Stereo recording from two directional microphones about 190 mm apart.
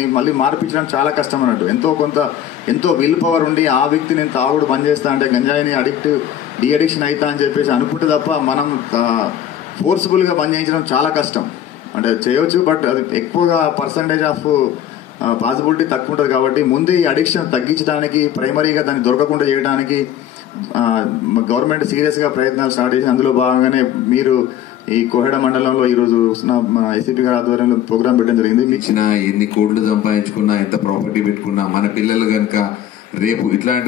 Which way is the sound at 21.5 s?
35° left (ahead or behind).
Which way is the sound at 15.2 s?
35° left (ahead or behind).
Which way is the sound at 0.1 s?
35° left (ahead or behind).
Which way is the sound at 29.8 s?
45° left (ahead or behind).